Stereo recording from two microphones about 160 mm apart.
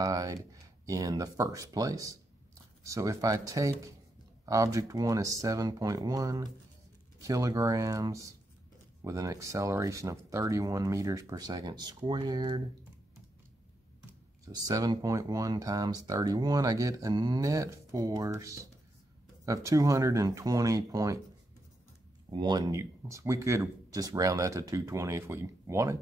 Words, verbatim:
in the first place. So if I take object one is seven point one kilograms with an acceleration of thirty-one meters per second squared, so seven point one times thirty-one, I get a net force of two hundred twenty point one newtons. We could just round that to two hundred twenty if we wanted.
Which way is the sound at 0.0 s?
25° right (ahead or behind).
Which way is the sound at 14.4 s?
20° right (ahead or behind).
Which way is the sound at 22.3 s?
25° right (ahead or behind).